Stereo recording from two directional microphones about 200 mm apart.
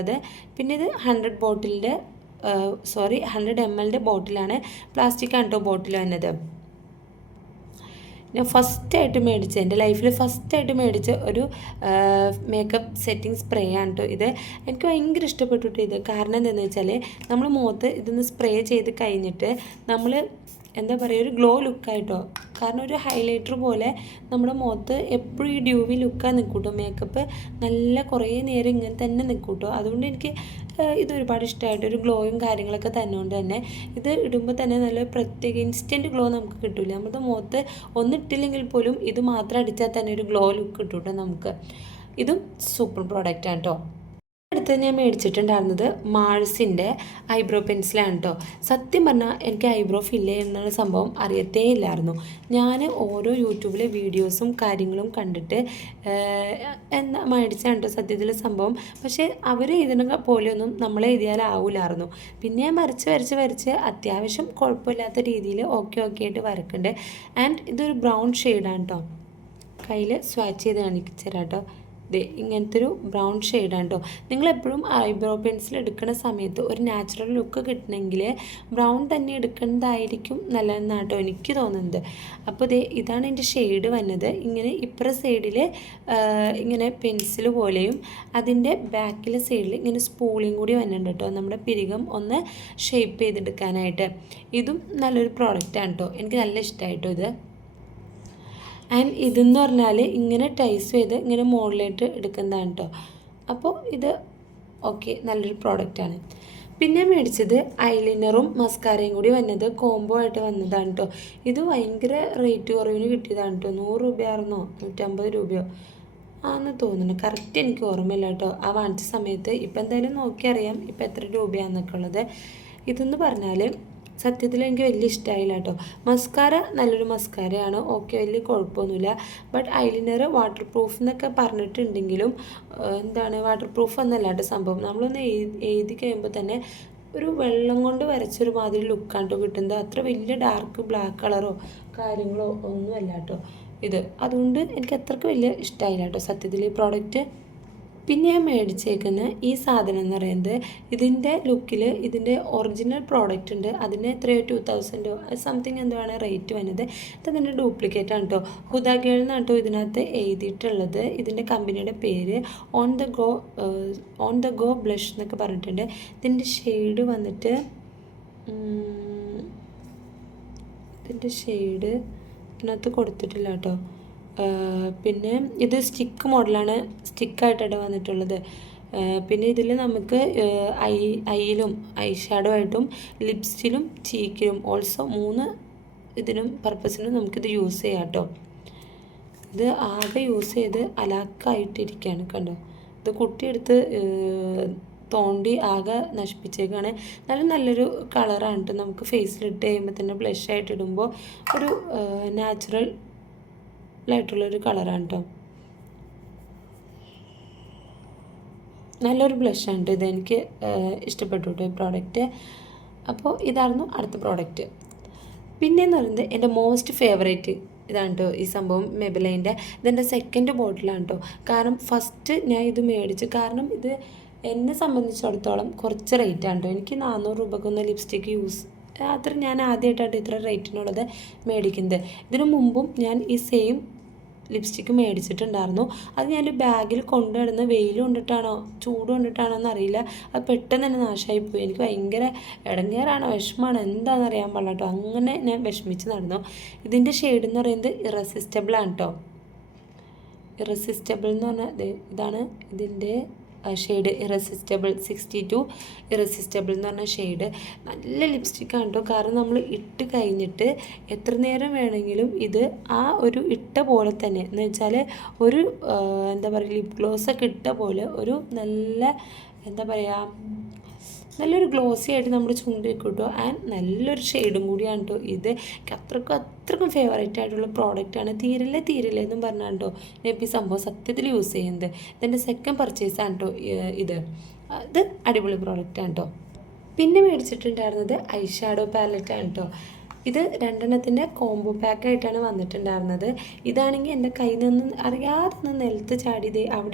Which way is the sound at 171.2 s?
35° right (ahead or behind).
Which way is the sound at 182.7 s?
35° right (ahead or behind).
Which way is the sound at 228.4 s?
40° right (ahead or behind).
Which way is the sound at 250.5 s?
30° right (ahead or behind).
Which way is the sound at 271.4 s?
30° right (ahead or behind).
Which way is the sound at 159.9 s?
30° right (ahead or behind).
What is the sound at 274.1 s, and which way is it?
A woman's voice, 35° right (ahead or behind).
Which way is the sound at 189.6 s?
35° right (ahead or behind).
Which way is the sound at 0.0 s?
35° right (ahead or behind).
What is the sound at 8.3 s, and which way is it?
A woman's voice, 35° right (ahead or behind).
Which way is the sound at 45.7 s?
35° right (ahead or behind).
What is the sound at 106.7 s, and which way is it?
A woman's voice, 40° right (ahead or behind).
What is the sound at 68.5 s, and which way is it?
A woman's voice, 40° right (ahead or behind).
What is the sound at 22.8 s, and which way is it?
A woman's voice, 30° right (ahead or behind).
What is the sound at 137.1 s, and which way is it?
A woman's voice, 40° right (ahead or behind).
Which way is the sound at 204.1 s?
35° right (ahead or behind).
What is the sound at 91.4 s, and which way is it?
A woman's voice, 30° right (ahead or behind).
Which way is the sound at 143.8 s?
30° right (ahead or behind).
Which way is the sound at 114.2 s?
40° right (ahead or behind).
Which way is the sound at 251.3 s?
25° right (ahead or behind).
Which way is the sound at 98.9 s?
30° right (ahead or behind).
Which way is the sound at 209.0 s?
30° right (ahead or behind).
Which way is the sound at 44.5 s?
35° right (ahead or behind).